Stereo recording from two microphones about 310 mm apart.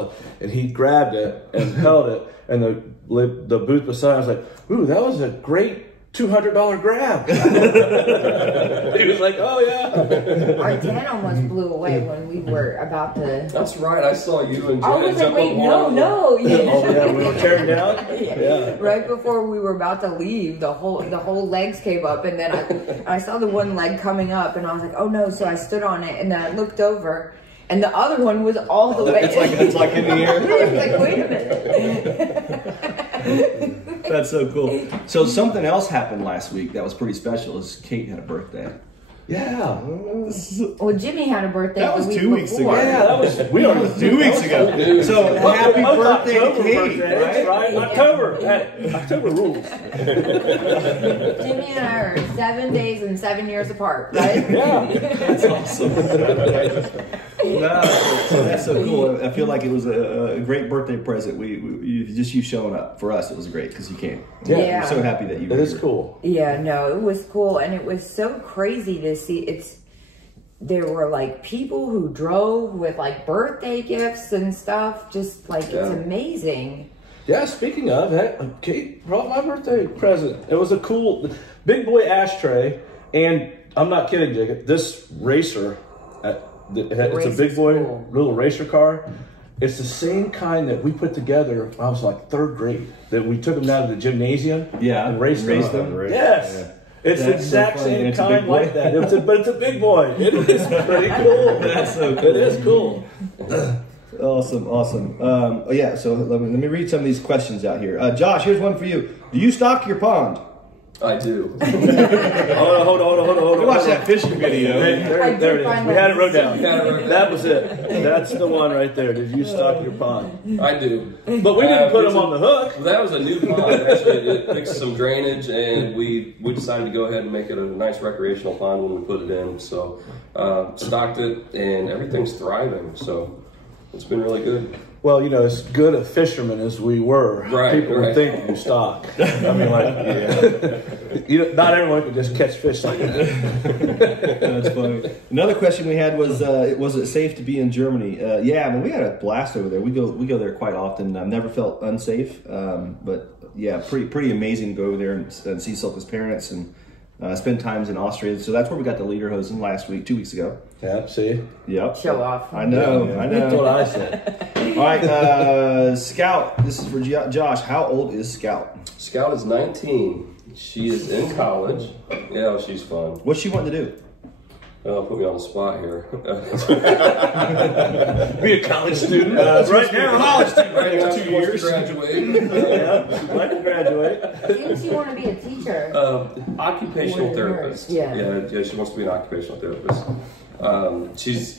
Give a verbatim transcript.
And he grabbed it and held it, and the the booth beside was like, "Ooh, that was a great two hundred dollar grab." He was like, "Oh yeah." Our den almost blew away when we were about to. That's right. I saw you and Jen. I was like, "Wait, no, no!" Yeah. Oh yeah, we were tearing down. Yeah. yeah. Right before we were about to leave, the whole the whole legs came up, and then I I saw the one leg coming up, and I was like, "Oh no!" So I stood on it, and then I looked over. And the other one was all the way. It's like it's like in the air. It's like, wait a minute. That's so cool. So something else happened last week that was pretty special. Is Kate had a birthday. Yeah. Well, Jimmy had a birthday. That was the week two weeks before. ago. Yeah, that was. We are two weeks ago. So happy birthday to Kate! Right? right? October. Hey, October rules. Jimmy and I are seven days and seven years apart, right? Yeah. That's awesome. Wow, that's so cool. I feel like it was a, a great birthday present. We, we you, just you showing up for us. It was great because you came. Yeah, yeah. We're so happy that you. It is cool. Yeah, no, it was cool, and it was so crazy to see. It's there were like people who drove with like birthday gifts and stuff. Just like yeah. It's amazing. Yeah. Speaking of, Kate brought my birthday present. It was a cool big boy ashtray, and I'm not kidding, Jacob. This racer. At, It's a big boy cool. little racer car. It's the same kind that we put together when I was like third grade. That we took them down to the gymnasium yeah, and raced them. them. Race. Yes. Yeah. It's That's the exact so same kind like that. It's a, but it's a big boy. It is pretty cool. That's so cool. It is cool. Awesome, awesome. Um, oh yeah, so let me, let me read some of these questions out here. Uh, Josh, here's one for you. Do you stock your pond? I do. hold on, hold on, hold on, hold on. Hold on. Watch that fishing video. There, there, there it is. We had it wrote down. That was it. That's the one right there. Did you stock your pond? I do. But we didn't uh, put them on the hook. Well, that was a new pond. Actually, it fixed some drainage, and we we decided to go ahead and make it a nice recreational pond when we put it in. So, uh, stocked it, and everything's thriving. So, it's been really good. Well, you know, as good a fishermen as we were, right, people right. would think you stock. I mean, like, yeah. you know, not everyone can just catch fish like that. That's funny. Another question we had was, uh, was it safe to be in Germany? Uh, yeah, I mean, we had a blast over there. We go, we go there quite often. I've never felt unsafe, um, but yeah, pretty, pretty amazing to go over there and, and see Silka's parents and uh, spend times in Austria. So that's where we got the lederhosen last week, two weeks ago. Yep, see? Yep. Show off. I know, yeah, yeah. I know. That's what I said. All right, uh, Scout, this is for Josh. How old is Scout? Scout is nineteen. She is in college. Yeah, she's fun. What's she wanting to do? Oh, put me on the spot here. Be a college student. Uh, right now, college student. Right now, two years. Graduate. Yeah, she'd like to graduate. Didn't she want to be a teacher? Uh, occupational therapist. Yeah. yeah. Yeah, she wants to be an occupational therapist. Um, she's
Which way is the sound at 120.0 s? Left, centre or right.
Centre.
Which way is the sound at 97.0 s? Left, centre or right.
Centre.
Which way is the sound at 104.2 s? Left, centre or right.
Centre.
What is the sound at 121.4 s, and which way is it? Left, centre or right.
Speech, centre.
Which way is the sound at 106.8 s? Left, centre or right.
Centre.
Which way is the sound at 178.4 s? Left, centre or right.
Centre.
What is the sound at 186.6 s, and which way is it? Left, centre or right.
Speech, centre.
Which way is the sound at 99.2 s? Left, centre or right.
Centre.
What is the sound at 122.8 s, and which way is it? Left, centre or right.
A man's voice, centre.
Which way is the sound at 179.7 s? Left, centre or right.
Centre.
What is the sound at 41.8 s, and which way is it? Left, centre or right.
Speech, centre.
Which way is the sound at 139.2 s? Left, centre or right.
Centre.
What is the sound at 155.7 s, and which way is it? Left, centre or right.
Speech, centre.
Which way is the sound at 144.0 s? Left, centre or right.
Centre.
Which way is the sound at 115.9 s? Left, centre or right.
Centre.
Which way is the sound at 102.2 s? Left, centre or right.
Centre.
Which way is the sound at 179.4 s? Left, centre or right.
Centre.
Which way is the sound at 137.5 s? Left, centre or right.
Centre.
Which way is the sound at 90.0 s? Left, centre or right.
Centre.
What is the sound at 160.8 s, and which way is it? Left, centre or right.
Speech, centre.